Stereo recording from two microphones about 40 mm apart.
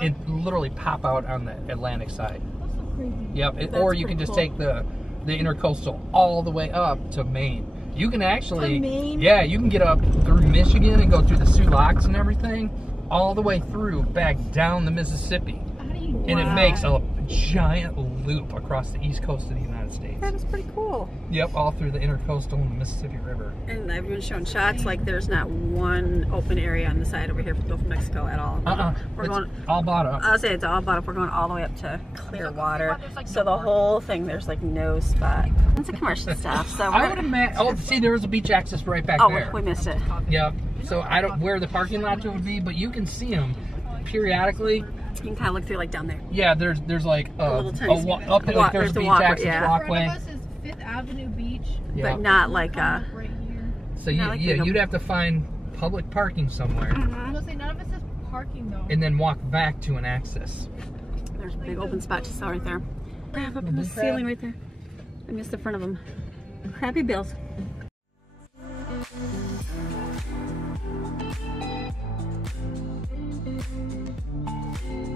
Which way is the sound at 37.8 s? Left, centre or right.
Right.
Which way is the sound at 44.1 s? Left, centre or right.
Right.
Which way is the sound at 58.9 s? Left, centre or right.
Right.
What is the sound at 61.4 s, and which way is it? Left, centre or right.
A woman's voice, centre.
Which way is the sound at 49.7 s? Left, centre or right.
Centre.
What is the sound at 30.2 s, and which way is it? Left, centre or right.
A woman's voice, centre.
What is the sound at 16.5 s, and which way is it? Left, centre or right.
Speech, right.